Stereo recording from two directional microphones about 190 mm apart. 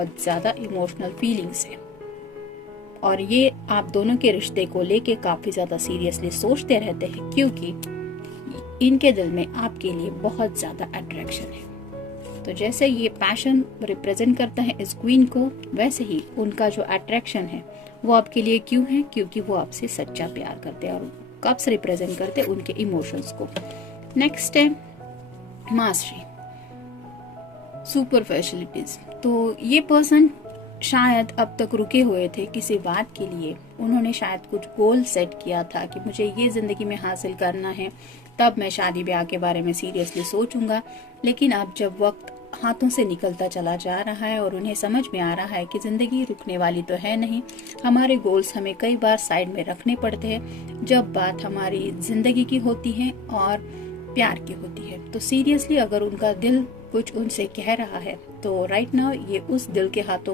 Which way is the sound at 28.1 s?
50° left (ahead or behind).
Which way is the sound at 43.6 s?
50° left (ahead or behind).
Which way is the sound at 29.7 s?
50° left (ahead or behind).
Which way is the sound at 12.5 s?
45° left (ahead or behind).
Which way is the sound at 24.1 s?
50° left (ahead or behind).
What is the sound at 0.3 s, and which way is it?
A woman's voice, 45° left (ahead or behind).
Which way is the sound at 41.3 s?
55° left (ahead or behind).